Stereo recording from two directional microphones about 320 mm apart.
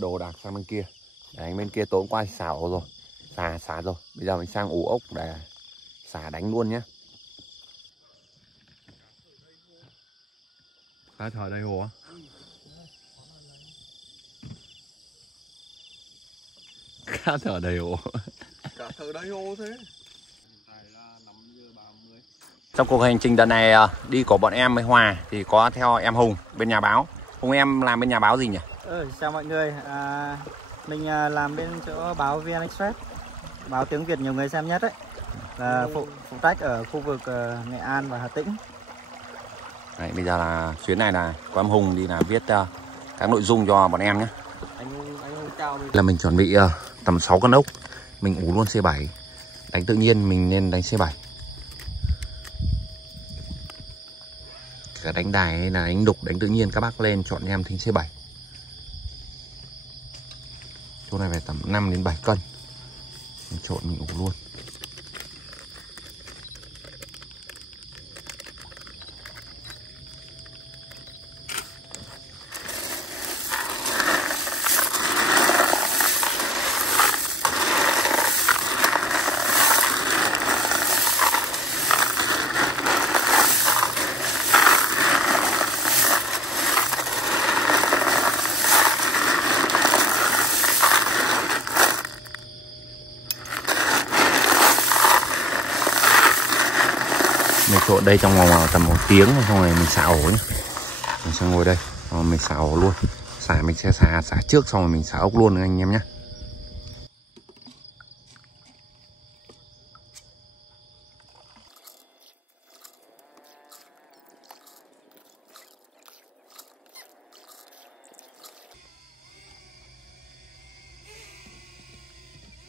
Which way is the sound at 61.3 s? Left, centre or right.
Centre.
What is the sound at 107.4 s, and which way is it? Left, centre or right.
Cricket, centre.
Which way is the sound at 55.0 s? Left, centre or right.
Centre.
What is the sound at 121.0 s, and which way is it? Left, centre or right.
Music, right.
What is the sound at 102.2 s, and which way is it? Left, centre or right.
Speech, centre.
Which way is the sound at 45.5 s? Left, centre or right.
Centre.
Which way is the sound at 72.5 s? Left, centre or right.
Centre.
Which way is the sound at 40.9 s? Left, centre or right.
Centre.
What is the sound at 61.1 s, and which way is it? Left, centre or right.
Cricket, centre.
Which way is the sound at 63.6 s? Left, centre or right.
Centre.